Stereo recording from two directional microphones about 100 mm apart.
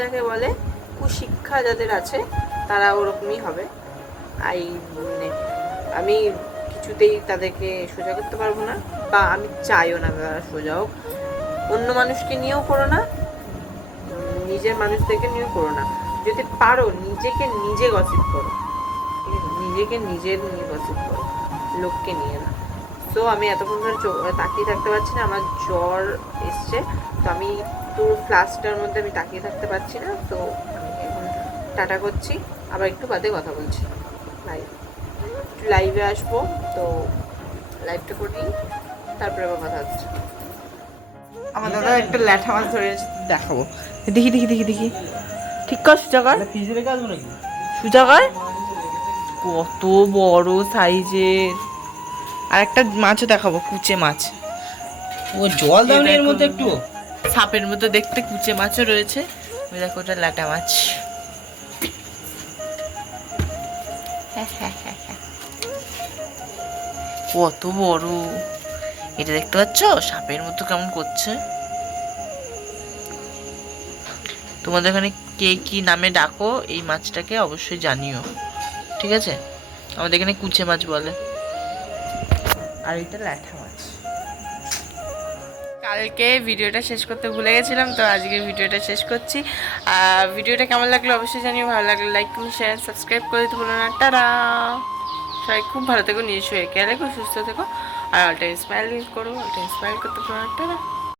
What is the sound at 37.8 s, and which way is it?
Speech, centre (ahead or behind).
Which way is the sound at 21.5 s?
Centre (ahead or behind).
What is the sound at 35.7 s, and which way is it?
Speech, centre (ahead or behind).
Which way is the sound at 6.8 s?
5° left (ahead or behind).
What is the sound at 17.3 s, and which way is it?
Speech, 5° left (ahead or behind).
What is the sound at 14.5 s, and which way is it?
Speech, 10° left (ahead or behind).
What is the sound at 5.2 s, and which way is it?
Music, 5° left (ahead or behind).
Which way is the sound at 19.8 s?
10° left (ahead or behind).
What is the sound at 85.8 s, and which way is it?
Speech, 20° left (ahead or behind).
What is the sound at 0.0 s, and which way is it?
Speech, 5° left (ahead or behind).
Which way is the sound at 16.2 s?
15° left (ahead or behind).